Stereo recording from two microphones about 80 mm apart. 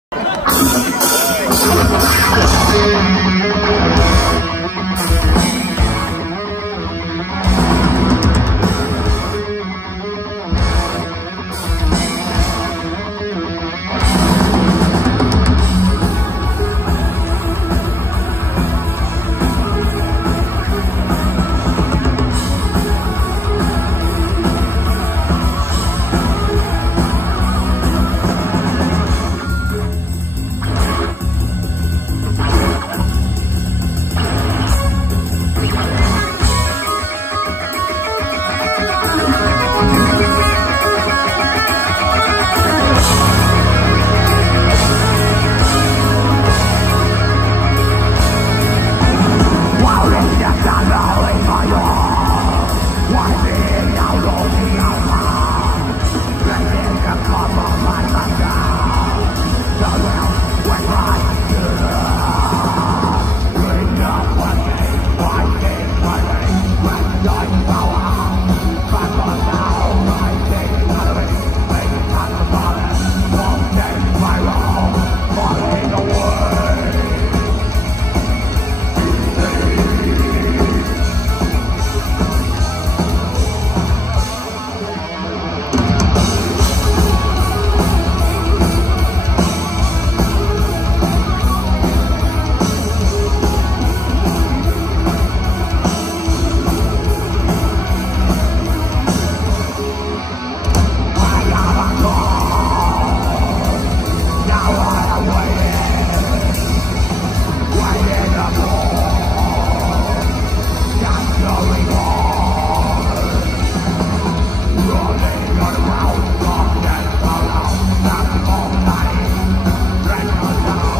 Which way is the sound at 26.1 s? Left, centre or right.
Right.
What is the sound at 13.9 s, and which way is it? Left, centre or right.
Music, right.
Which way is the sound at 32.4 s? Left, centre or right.
Right.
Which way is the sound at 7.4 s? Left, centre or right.
Right.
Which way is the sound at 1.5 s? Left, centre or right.
Right.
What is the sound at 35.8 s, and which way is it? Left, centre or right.
Music, right.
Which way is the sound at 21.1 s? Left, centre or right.
Right.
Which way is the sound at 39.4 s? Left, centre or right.
Right.